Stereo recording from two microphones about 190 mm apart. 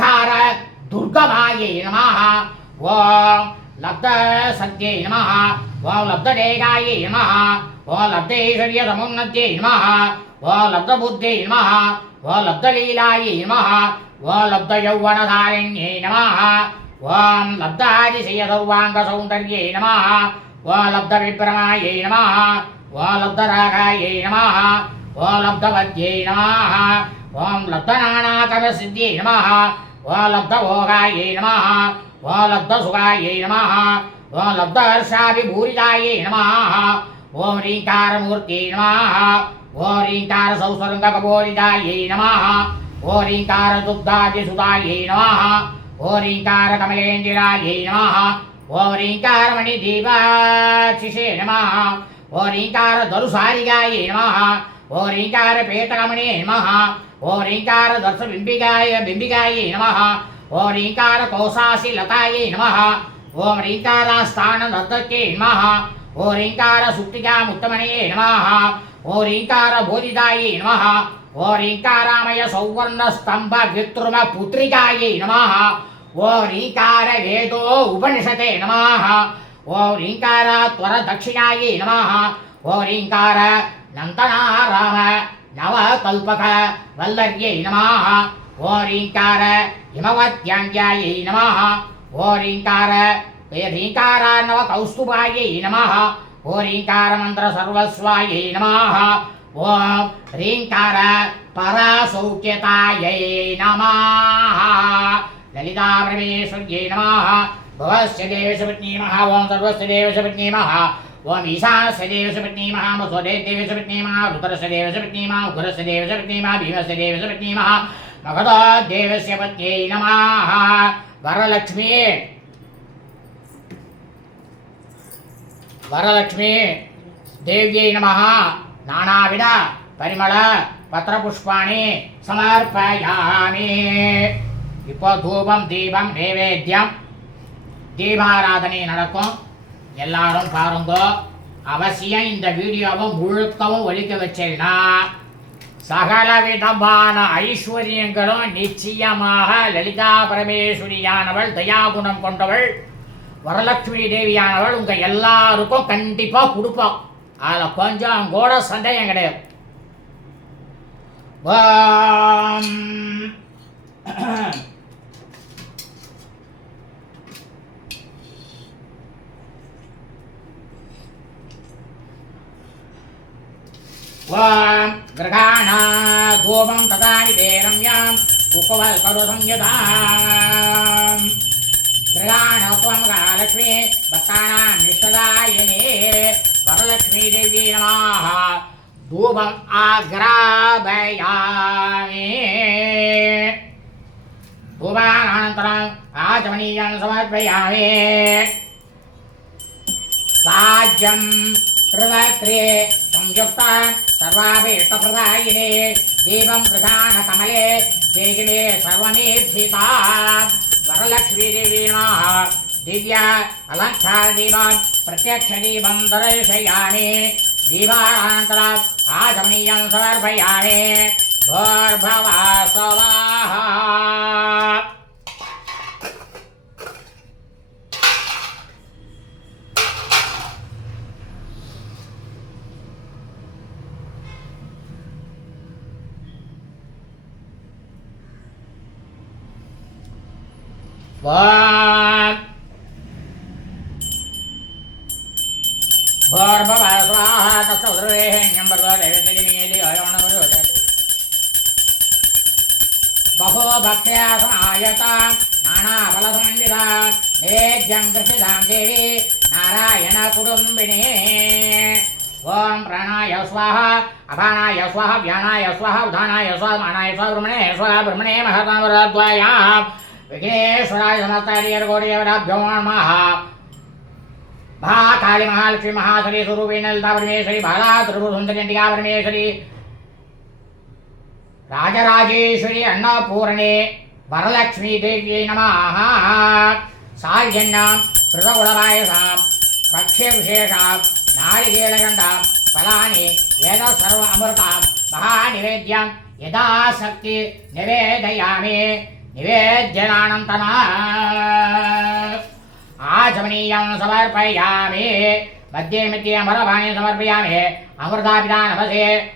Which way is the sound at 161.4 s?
20° left (ahead or behind).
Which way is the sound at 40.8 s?
10° left (ahead or behind).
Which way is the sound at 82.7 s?
10° left (ahead or behind).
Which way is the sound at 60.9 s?
5° left (ahead or behind).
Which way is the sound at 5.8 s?
5° left (ahead or behind).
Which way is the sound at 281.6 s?
15° left (ahead or behind).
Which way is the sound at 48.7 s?
5° left (ahead or behind).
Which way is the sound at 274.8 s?
15° left (ahead or behind).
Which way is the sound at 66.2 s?
10° left (ahead or behind).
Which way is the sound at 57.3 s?
10° left (ahead or behind).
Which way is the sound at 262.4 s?
10° left (ahead or behind).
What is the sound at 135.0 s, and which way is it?
Speech, 5° left (ahead or behind).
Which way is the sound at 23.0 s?
10° left (ahead or behind).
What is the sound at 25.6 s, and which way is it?
Speech, 5° left (ahead or behind).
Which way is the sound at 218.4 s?
10° left (ahead or behind).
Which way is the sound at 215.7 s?
10° left (ahead or behind).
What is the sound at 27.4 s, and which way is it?
Speech, 5° left (ahead or behind).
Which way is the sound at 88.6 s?
5° left (ahead or behind).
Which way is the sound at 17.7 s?
10° left (ahead or behind).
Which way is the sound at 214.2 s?
10° left (ahead or behind).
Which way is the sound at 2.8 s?
10° left (ahead or behind).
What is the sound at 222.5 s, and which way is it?
Music, 20° left (ahead or behind).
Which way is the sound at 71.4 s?
10° left (ahead or behind).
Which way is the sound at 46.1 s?
10° left (ahead or behind).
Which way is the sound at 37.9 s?
10° left (ahead or behind).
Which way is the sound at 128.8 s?
15° left (ahead or behind).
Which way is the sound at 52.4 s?
5° left (ahead or behind).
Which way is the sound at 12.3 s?
10° left (ahead or behind).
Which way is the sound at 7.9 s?
5° left (ahead or behind).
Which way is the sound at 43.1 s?
10° left (ahead or behind).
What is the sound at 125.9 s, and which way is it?
A man's voice, 25° left (ahead or behind).